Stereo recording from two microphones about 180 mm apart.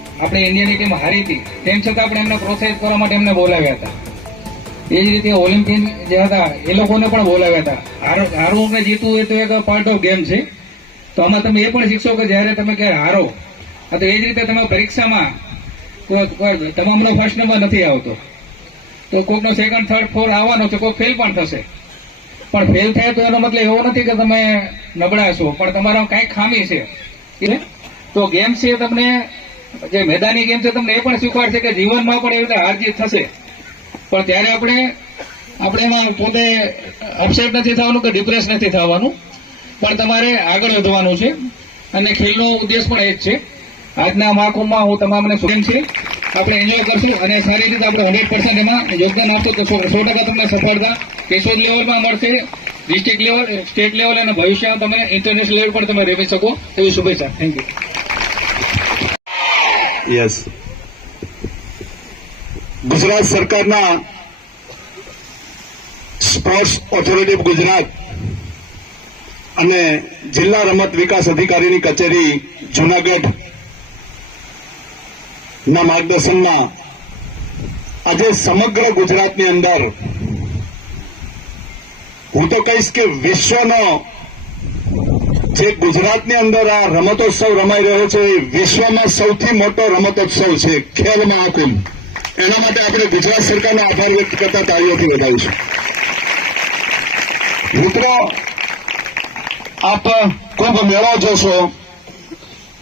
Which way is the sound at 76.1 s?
30° right (ahead or behind).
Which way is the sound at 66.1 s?
55° right (ahead or behind).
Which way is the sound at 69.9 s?
55° right (ahead or behind).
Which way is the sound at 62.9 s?
55° right (ahead or behind).